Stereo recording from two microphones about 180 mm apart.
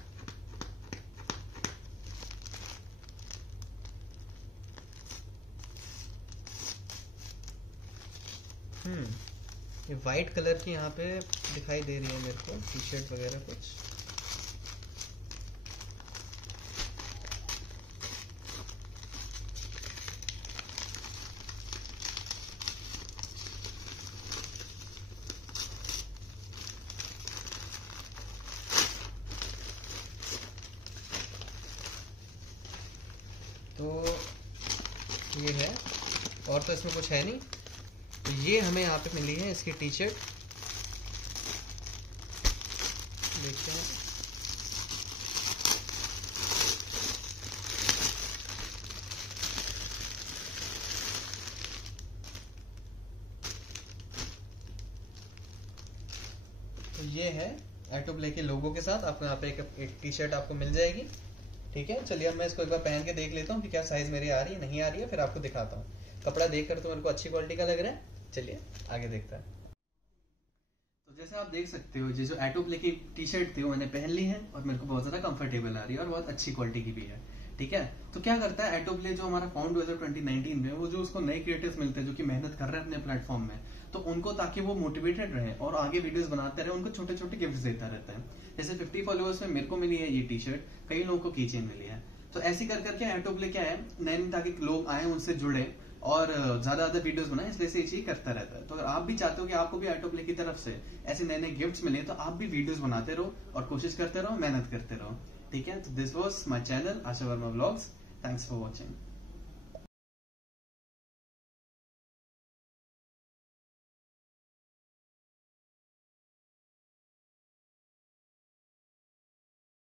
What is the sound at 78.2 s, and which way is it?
A man's voice, 15° left (ahead or behind).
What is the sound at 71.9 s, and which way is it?
A man's voice, 15° left (ahead or behind).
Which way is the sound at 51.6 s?
5° right (ahead or behind).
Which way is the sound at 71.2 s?
15° left (ahead or behind).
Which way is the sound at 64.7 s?
60° left (ahead or behind).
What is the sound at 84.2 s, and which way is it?
A man's voice, 10° left (ahead or behind).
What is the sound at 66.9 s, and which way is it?
Speech, 35° left (ahead or behind).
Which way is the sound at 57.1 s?
25° left (ahead or behind).